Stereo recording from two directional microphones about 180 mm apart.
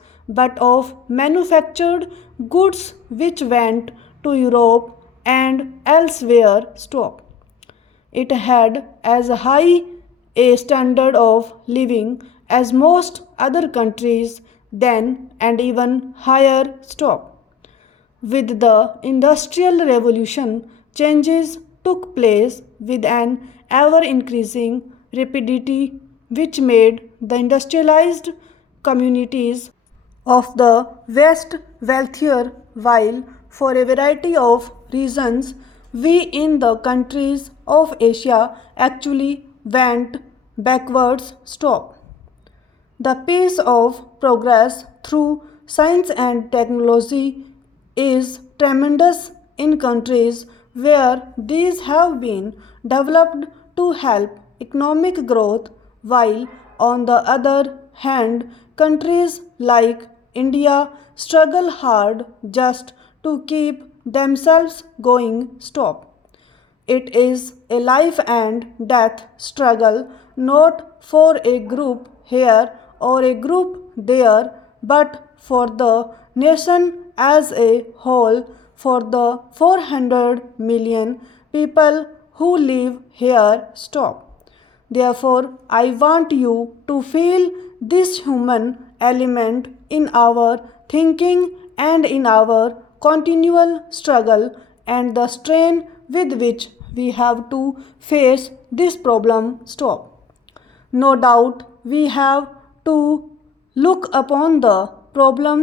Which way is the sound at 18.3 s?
40° left (ahead or behind).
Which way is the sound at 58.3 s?
30° left (ahead or behind).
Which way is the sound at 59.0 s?
30° left (ahead or behind).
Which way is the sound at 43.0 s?
25° left (ahead or behind).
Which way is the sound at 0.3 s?
40° left (ahead or behind).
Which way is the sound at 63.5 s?
30° left (ahead or behind).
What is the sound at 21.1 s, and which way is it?
A woman's voice, 40° left (ahead or behind).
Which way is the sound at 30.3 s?
25° left (ahead or behind).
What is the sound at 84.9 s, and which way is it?
A woman's voice, 30° left (ahead or behind).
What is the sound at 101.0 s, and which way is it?
A woman's voice, 25° left (ahead or behind).